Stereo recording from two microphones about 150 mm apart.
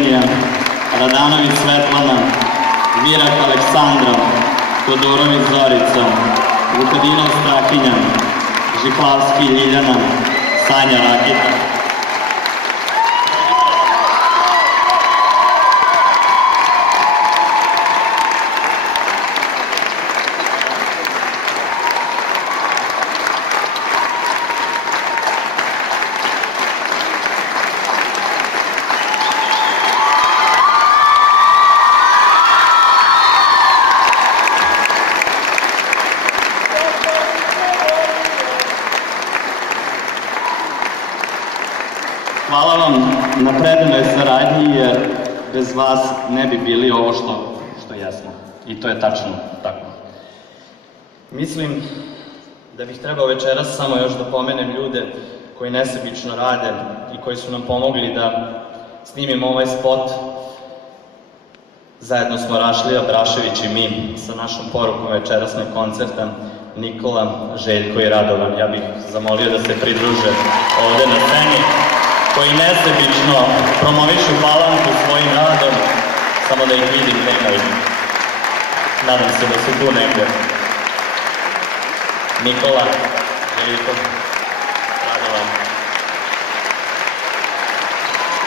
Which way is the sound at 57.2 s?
25° right (ahead or behind).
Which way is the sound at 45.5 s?
25° right (ahead or behind).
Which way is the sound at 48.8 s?
25° right (ahead or behind).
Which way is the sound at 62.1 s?
25° right (ahead or behind).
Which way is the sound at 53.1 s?
25° right (ahead or behind).